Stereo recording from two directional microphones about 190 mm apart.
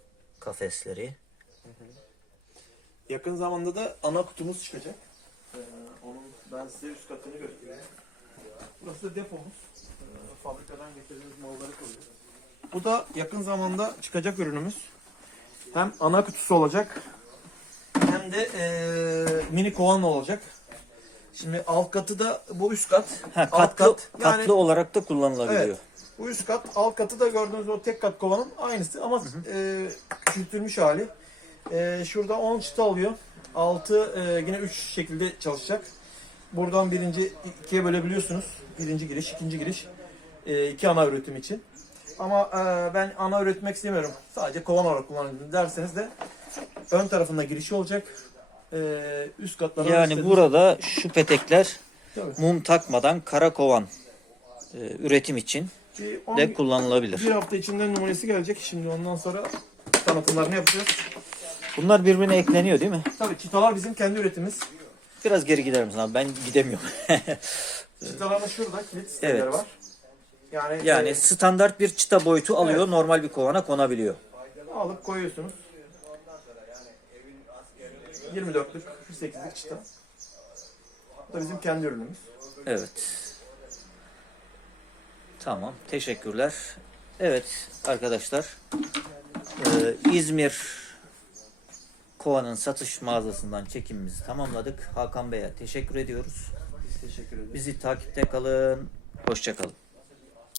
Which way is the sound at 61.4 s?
5° right (ahead or behind).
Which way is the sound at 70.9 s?
Centre (ahead or behind).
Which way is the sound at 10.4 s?
15° right (ahead or behind).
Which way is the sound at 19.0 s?
15° left (ahead or behind).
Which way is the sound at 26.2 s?
20° left (ahead or behind).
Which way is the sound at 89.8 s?
Centre (ahead or behind).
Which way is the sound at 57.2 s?
35° left (ahead or behind).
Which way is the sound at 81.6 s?
15° left (ahead or behind).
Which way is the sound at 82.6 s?
5° right (ahead or behind).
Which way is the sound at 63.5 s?
10° left (ahead or behind).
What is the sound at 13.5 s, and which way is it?
Speech, 20° right (ahead or behind).